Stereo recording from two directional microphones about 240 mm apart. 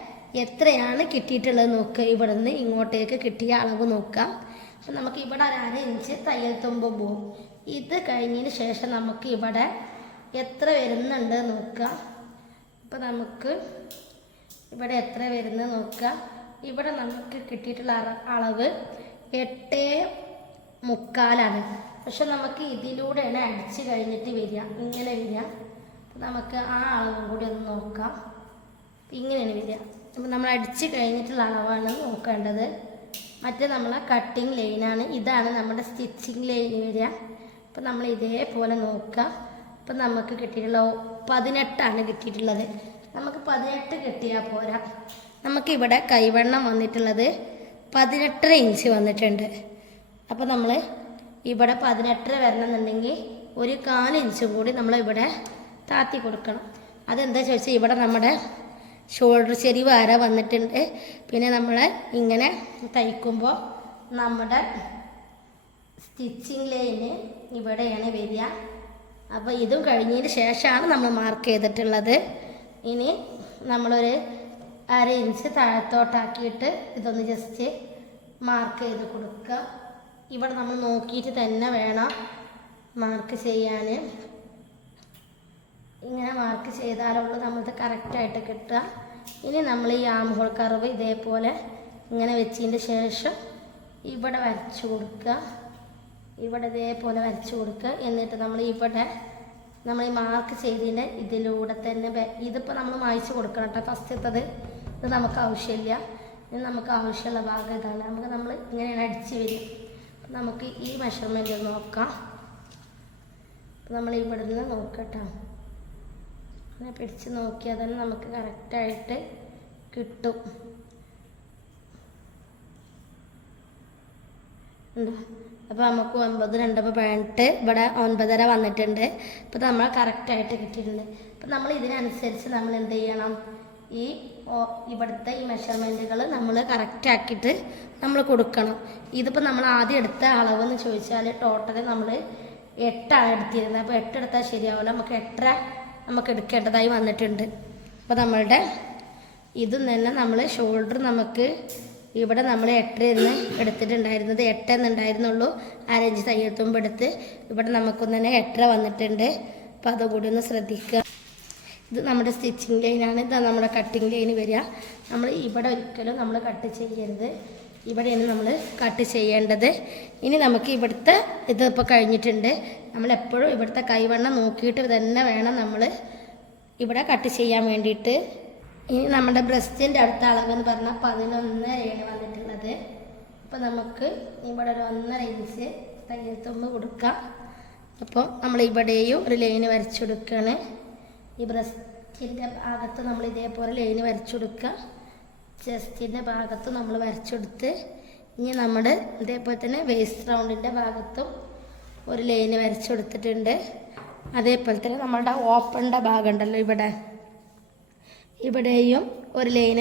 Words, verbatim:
എത്രയാണ് കിട്ടിയിട്ടുള്ളത് നോക്കുക. ഇവിടെ നിന്ന് ഇങ്ങോട്ടേക്ക് കിട്ടിയ അളവ് നോക്കാം. അപ്പം നമുക്ക് ഇവിടെ ഒരു അര ഇഞ്ച് തയ്യൽ തുമ്പ് പോവും. ഇത് കഴിഞ്ഞതിന് ശേഷം നമുക്ക് ഇവിടെ എത്ര വരുന്നുണ്ട് നോക്കുക. അപ്പം നമുക്ക് ഇവിടെ എത്ര വരുന്നത് നോക്കുക. ഇവിടെ നമുക്ക് കിട്ടിയിട്ടുള്ള അളവ് എട്ട് മുക്കാലാണ്. പക്ഷെ നമുക്ക് ഇതിലൂടെയാണ് അടിച്ച് കഴിഞ്ഞിട്ട് വരിക, ഇങ്ങനെ വരിക. നമുക്ക് ആ അളവും കൂടി ഒന്ന് നോക്കാം. ഇങ്ങനെയാണ് വരിക. അപ്പം നമ്മൾ അടിച്ച് കഴിഞ്ഞിട്ടുള്ള അളവാണ് നോക്കേണ്ടത്. മറ്റേ നമ്മളെ കട്ടിങ് ലൈനാണ്. ഇതാണ് നമ്മുടെ സ്റ്റിച്ചിങ് ലൈൻ വരിക. അപ്പം നമ്മൾ ഇതേപോലെ നോക്കുക. അപ്പം നമുക്ക് കിട്ടിയിട്ടുള്ള പതിനെട്ടാണ് കിട്ടിയിട്ടുള്ളത്. നമുക്ക് പതിനെട്ട് കിട്ടിയാൽ പോരാ. നമുക്കിവിടെ കൈവണ്ണം വന്നിട്ടുള്ളത് പതിനെട്ടര ഇഞ്ച് വന്നിട്ടുണ്ട്. അപ്പോൾ നമ്മൾ ഇവിടെ പതിനെട്ടര വരണമെന്നുണ്ടെങ്കിൽ ഒരു കാലിഞ്ചും കൂടി നമ്മളിവിടെ താത്തി കൊടുക്കണം. അതെന്താ ചോദിച്ചാൽ ഇവിടെ നമ്മുടെ ഷോൾഡർ ചെരിവ് അര വന്നിട്ടുണ്ട്. പിന്നെ നമ്മൾ ഇങ്ങനെ തയ്ക്കുമ്പോൾ നമ്മുടെ സ്റ്റിച്ചിങ് ലൈന് ഇവിടെയാണ് വരിക. അപ്പോൾ ഇതും കഴിഞ്ഞതിന് ശേഷമാണ് നമ്മൾ മാർക്ക് ചെയ്തിട്ടുള്ളത്. ഇനി നമ്മളൊരു അര ഇഞ്ച് താഴത്തോട്ടാക്കിയിട്ട് ഇതൊന്ന് ജസ്റ്റ് മാർക്ക് ചെയ്ത് കൊടുക്കുക. ഇവിടെ നമ്മൾ നോക്കിയിട്ട് തന്നെ വേണം മാർക്ക് ചെയ്യാൻ. ഇങ്ങനെ മാർക്ക് ചെയ്താലുള്ളൂ നമ്മൾക്ക് കറക്റ്റായിട്ട് കിട്ടുക. ഇനി നമ്മൾ ഈ ആം ഹോൾ കർവ് ഇതേപോലെ ഇങ്ങനെ വെച്ചതിൻ്റെ ശേഷം ഇവിടെ വരച്ചു കൊടുക്കുക. ഇവിടെ ഇതേപോലെ വരച്ചു കൊടുക്കുക. എന്നിട്ട് നമ്മൾ ഇവിടെ നമ്മൾ ഈ മാർക്ക് ചെയ്തതിൻ്റെ ഇതിലൂടെ തന്നെ ഇതിപ്പോൾ നമ്മൾ മായ്ച്ച് കൊടുക്കണം കേട്ടോ. ഫസ്റ്റത്തത് ഇത് നമുക്ക് ആവശ്യമില്ല. ഇത് നമുക്ക് ആവശ്യമുള്ള ഭാഗം ഇതാണ്. നമുക്ക് നമ്മൾ ഇങ്ങനെയാണ് അടിച്ച് വരും. നമുക്ക് ഈ മെഷർമെൻറ്റ് നോക്കാം. നമ്മൾ ഇവിടെ നിന്ന് നോക്കട്ടോ. അങ്ങനെ പിടിച്ച് നോക്കിയാൽ തന്നെ നമുക്ക് കറക്റ്റായിട്ട് കിട്ടും. എന്താ അപ്പോൾ നമുക്ക് ഒൻപത് രണ്ടപ്പോൾ പതിനെട്ട് ഇവിടെ ഒൻപതര വന്നിട്ടുണ്ട്. അപ്പോൾ നമ്മൾ കറക്റ്റായിട്ട് കിട്ടിയിട്ടുണ്ട്. അപ്പോൾ നമ്മൾ ഇതിനനുസരിച്ച് നമ്മൾ എന്ത് ചെയ്യണം, ഈ ഇവിടുത്തെ ഈ മെഷർമെൻറ്റുകൾ നമ്മൾ കറക്റ്റാക്കിയിട്ട് നമ്മൾ കൊടുക്കണം. ഇതിപ്പോൾ നമ്മൾ ആദ്യം എടുത്ത അളവെന്ന് ചോദിച്ചാൽ ടോട്ടൽ നമ്മൾ എട്ടാണ് എടുത്തിരുന്നത്. അപ്പോൾ എട്ട് എടുത്താൽ ശരിയാവില്ല. നമുക്ക് എട്ടര നമുക്ക് എടുക്കേണ്ടതായി വന്നിട്ടുണ്ട്. അപ്പോൾ നമ്മളുടെ ഇതും തന്നെ നമ്മൾ ഷോൾഡർ നമുക്ക് ഇവിടെ നമ്മൾ എട്ടരന്ന് എടുത്തിട്ടുണ്ടായിരുന്നത് എട്ടെന്നുണ്ടായിരുന്നുള്ളൂ. അരഞ്ച് തയ്യൽത്തുമ്പ് എടുത്ത് ഇവിടെ നമുക്കൊന്ന് തന്നെ എട്ടര വന്നിട്ടുണ്ട്. അപ്പോൾ അതുകൂടി ഒന്ന് ശ്രദ്ധിക്കുക. ഇത് നമ്മുടെ സ്റ്റിച്ചിങ് ലൈനാണ്. ഇതാണ് നമ്മുടെ കട്ടിങ് ലൈന് വരിക. നമ്മൾ ഇവിടെ ഒരിക്കലും നമ്മൾ കട്ട് ചെയ്യരുത്. ഇവിടെയാണ് നമ്മൾ കട്ട് ചെയ്യേണ്ടത്. ഇനി നമുക്ക് ഇവിടുത്തെ ഇതിപ്പോൾ കഴിഞ്ഞിട്ടുണ്ട്. നമ്മളെപ്പോഴും ഇവിടുത്തെ കൈവണ്ണം നോക്കിയിട്ട് തന്നെ വേണം നമ്മൾ ഇവിടെ കട്ട് ചെയ്യാൻ വേണ്ടിയിട്ട്. ഇനി നമ്മുടെ ബ്രസ്റ്റിൻ്റെ അടുത്ത അളവെന്ന് പറഞ്ഞാൽ പതിനൊന്നരയാണ് വന്നിട്ടുള്ളത്. അപ്പോൾ നമുക്ക് ഇവിടെ ഒരു ഒന്നര ഇഞ്ച് തയ്യൽത്തുമ്പ് കൊടുക്കാം. അപ്പോൾ നമ്മൾ ഇവിടെയും ഒരു ലൈന് വരച്ചു കൊടുക്കുകയാണ്. ഈ ബ്രസ്റ്റിൻ്റെ ഭാഗത്ത് നമ്മൾ ഇതേപോലെ ലൈന് വരച്ചു കൊടുക്കുക. ചെസ്റ്റിൻ്റെ ഭാഗത്ത് നമ്മൾ വരച്ചെടുത്ത് ഇനി നമ്മുടെ ഇതേപോലെ തന്നെ വേസ്റ്റ് റൗണ്ടിൻ്റെ ഭാഗത്തും ഒരു ലൈന് വരച്ചെടുത്തിട്ടുണ്ട്. അതേപോലെ തന്നെ നമ്മളുടെ ഓപ്പണിൻ്റെ ഭാഗം ഉണ്ടല്ലോ, ഇവിടെ ഇവിടെയും ഒരു ലൈന്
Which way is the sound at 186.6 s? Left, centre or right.
Left.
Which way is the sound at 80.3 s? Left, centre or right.
Left.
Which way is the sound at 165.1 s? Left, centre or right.
Left.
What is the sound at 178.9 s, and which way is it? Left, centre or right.
A woman's voice, left.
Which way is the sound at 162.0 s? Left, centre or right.
Left.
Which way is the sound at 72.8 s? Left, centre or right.
Left.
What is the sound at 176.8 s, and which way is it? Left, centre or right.
A woman's voice, left.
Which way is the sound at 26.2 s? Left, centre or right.
Left.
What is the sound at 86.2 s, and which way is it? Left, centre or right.
A woman's voice, left.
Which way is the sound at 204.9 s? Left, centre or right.
Centre.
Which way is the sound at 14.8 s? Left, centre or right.
Left.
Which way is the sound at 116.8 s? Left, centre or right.
Left.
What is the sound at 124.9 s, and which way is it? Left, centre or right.
A woman's voice, left.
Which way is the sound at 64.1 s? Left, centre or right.
Left.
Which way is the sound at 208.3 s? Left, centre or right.
Right.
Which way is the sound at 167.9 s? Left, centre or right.
Left.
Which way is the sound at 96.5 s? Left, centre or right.
Left.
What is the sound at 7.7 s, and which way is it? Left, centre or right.
A woman's voice, left.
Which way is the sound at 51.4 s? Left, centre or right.
Left.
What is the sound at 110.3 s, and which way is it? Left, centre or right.
A woman's voice, left.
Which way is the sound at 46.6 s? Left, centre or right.
Left.